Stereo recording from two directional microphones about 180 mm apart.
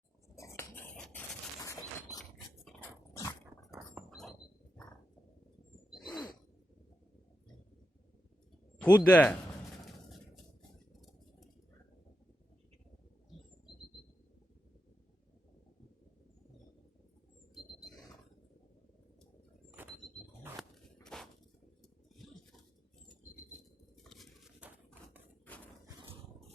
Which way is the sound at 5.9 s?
20° left (ahead or behind).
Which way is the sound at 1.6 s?
20° left (ahead or behind).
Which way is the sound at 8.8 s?
10° left (ahead or behind).